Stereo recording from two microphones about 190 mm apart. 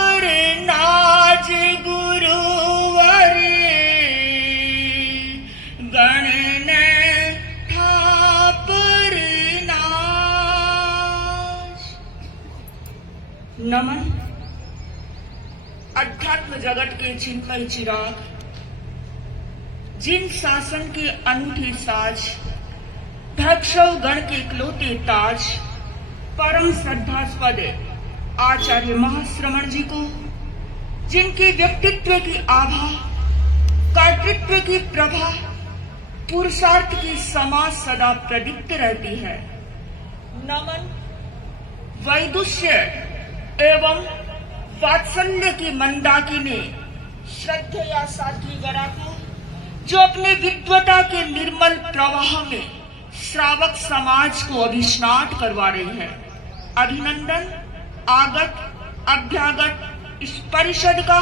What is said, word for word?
नाज गुरुवरी गणने ठापर नाश. नमन. अध्यात्म जगत के चिंतन चिराग, जिन शासन के अनूठे साज, भक्षव गण के इकलौते ताज, परम श्रद्धास्पद आचार्य महाश्रमण जी को, जिनके व्यक्तित्व की आभा, कर्तृत्व की प्रभा, पुरुषार्थ की समाज सदा प्रदीप्त रहती है, नमन. वैदुष्य एवं वात्सल्य की मंदाकिनी श्रद्धेया साध्वी गणा को, जो अपने विद्वता के निर्मल प्रवाह में श्रावक समाज को अभिस्नात करवा रही है, अभिनंदन. आगत अभ्यागत इस परिषद का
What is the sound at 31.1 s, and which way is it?
Speech, 15° right (ahead or behind).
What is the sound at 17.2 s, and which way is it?
A man's voice, 50° right (ahead or behind).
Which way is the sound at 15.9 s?
50° right (ahead or behind).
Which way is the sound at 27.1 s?
50° right (ahead or behind).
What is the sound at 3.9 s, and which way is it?
Music, 35° right (ahead or behind).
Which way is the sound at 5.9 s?
50° right (ahead or behind).